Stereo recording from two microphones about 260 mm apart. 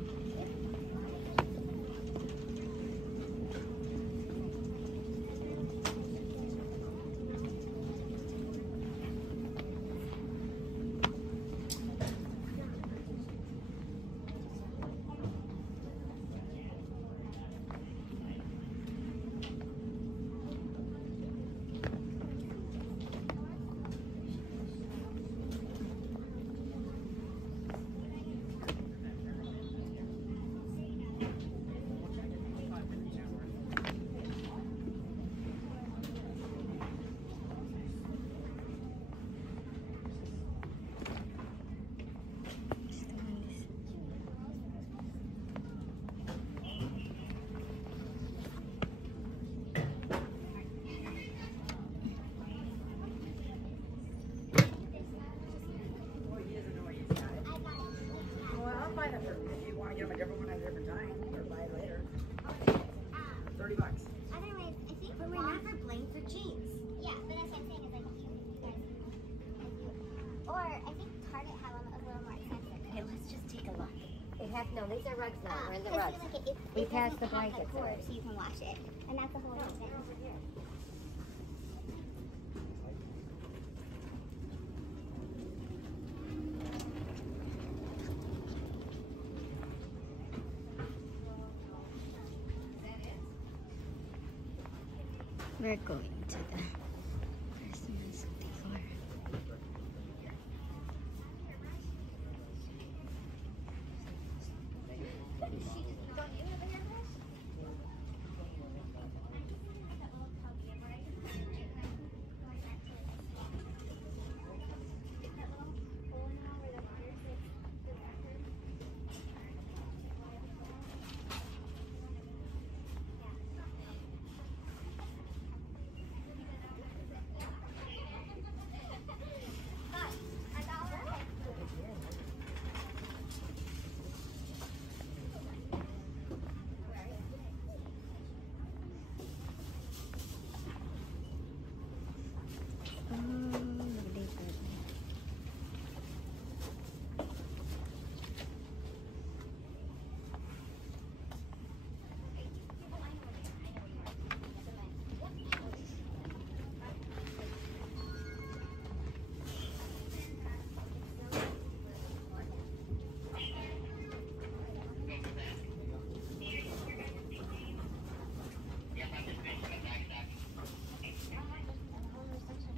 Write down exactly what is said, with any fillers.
No, these are rugs now. We're in the rugs. Like it, it, we it passed the blankets. The cord, so you can wash it, and that's the whole no, thing. Over here. We're going to the Christmas decor.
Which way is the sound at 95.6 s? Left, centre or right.
Centre.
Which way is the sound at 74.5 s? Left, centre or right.
Centre.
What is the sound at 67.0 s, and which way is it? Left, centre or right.
Children playing, centre.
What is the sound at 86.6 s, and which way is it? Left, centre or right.
Vehicle, centre.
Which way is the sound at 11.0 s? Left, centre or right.
Left.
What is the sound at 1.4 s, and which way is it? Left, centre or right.
Music, centre.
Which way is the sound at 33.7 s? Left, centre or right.
Centre.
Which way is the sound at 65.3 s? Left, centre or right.
Centre.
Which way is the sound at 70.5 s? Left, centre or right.
Centre.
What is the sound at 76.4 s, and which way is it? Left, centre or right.
A child's voice, centre.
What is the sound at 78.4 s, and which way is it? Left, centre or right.
A woman's voice, left.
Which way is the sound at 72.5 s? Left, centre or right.
Centre.